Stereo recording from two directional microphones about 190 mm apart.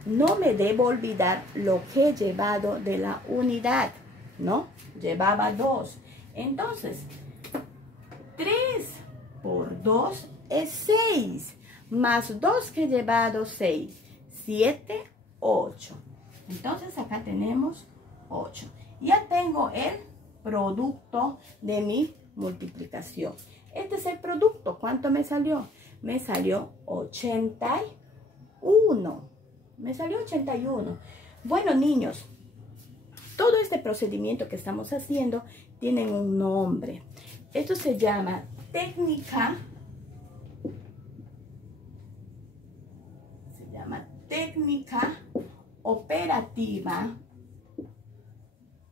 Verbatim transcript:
No me debo olvidar lo que he llevado de la unidad, ¿no? Llevaba dos. Entonces, tres por dos es seis. Más dos que he llevado, seis. siete, ocho. Entonces, acá tenemos ocho. Ya tengo el producto de mi multiplicación. Este es el producto. ¿Cuánto me salió? Me salió ochenta y uno. Me salió ochenta y uno. Bueno, niños, todo este procedimiento que estamos haciendo tiene un nombre. Esto se llama técnica. Se llama técnica operativa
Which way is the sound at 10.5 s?
20° right (ahead or behind).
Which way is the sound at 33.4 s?
15° left (ahead or behind).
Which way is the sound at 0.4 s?
10° right (ahead or behind).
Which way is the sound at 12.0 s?
5° right (ahead or behind).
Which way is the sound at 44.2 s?
15° right (ahead or behind).